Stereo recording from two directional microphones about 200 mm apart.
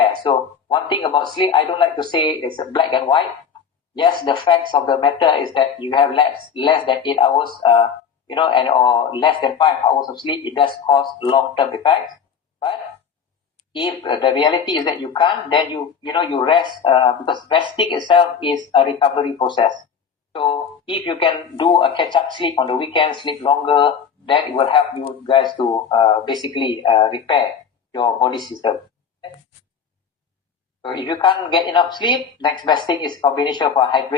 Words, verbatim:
So one thing about sleep, I don't like to say it's black and white. Yes, the facts of the matter is that you have less less than eight hours, uh, you know, and or less than five hours of sleep. It does cause long-term effects. But if uh, the reality is that you can't, then you you know you rest uh, because resting itself is a recovery process. So if you can do a catch-up sleep on the weekend, sleep longer, then it will help you guys to uh, basically uh, repair your body system. So if you can't get enough sleep, next best thing is combination of a hydration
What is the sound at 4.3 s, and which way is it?
Speech, 25° left (ahead or behind).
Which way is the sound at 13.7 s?
20° left (ahead or behind).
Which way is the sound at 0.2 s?
25° left (ahead or behind).